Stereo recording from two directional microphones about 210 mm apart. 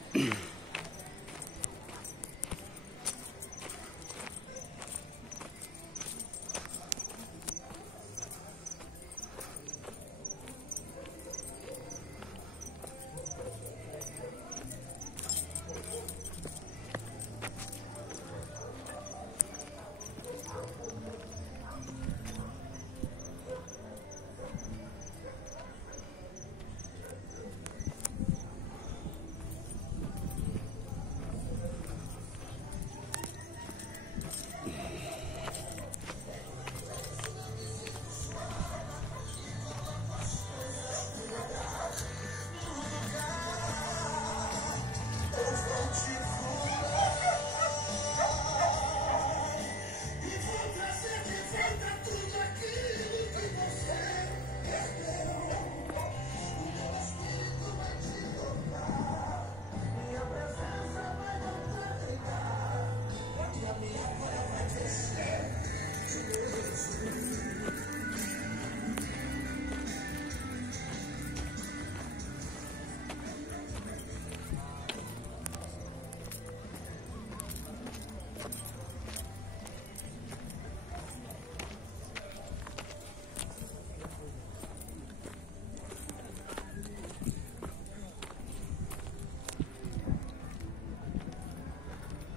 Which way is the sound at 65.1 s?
45° right (ahead or behind).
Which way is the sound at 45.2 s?
10° left (ahead or behind).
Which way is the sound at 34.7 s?
Centre (ahead or behind).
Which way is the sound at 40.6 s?
5° right (ahead or behind).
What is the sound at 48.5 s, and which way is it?
Music, 30° left (ahead or behind).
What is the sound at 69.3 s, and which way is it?
Music, 50° right (ahead or behind).